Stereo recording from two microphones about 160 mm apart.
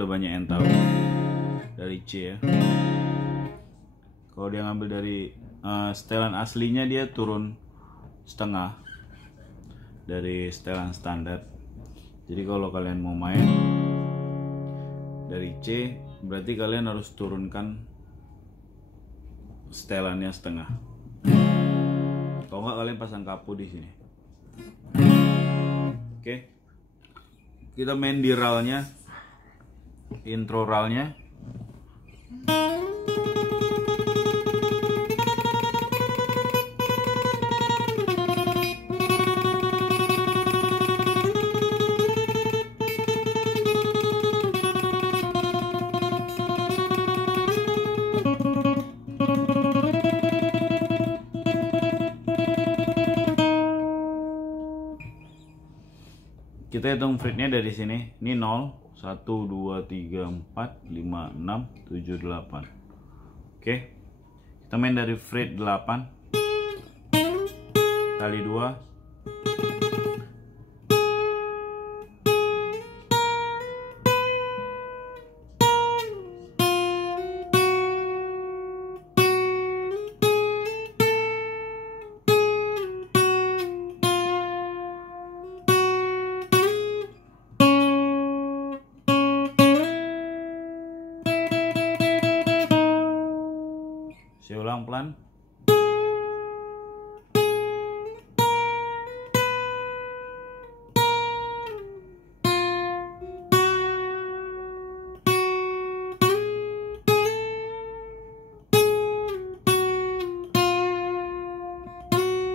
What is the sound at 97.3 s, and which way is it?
Guitar, 40° left (ahead or behind).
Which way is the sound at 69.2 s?
40° left (ahead or behind).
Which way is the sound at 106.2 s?
40° left (ahead or behind).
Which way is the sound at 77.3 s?
45° left (ahead or behind).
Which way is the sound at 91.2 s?
40° left (ahead or behind).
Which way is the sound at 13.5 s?
45° left (ahead or behind).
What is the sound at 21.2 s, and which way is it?
Music, 50° left (ahead or behind).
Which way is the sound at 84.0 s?
40° left (ahead or behind).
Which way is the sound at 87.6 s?
45° left (ahead or behind).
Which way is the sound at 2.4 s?
50° left (ahead or behind).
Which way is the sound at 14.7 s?
20° left (ahead or behind).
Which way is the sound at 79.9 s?
45° left (ahead or behind).